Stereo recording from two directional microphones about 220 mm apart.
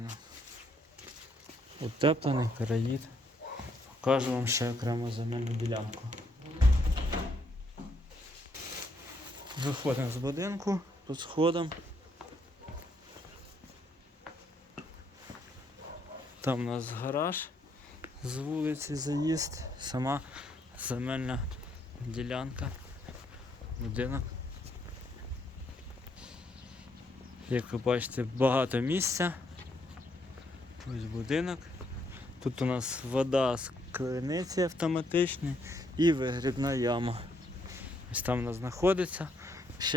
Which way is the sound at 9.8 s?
10° right (ahead or behind).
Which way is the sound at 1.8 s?
25° right (ahead or behind).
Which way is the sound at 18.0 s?
5° right (ahead or behind).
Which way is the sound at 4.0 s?
5° right (ahead or behind).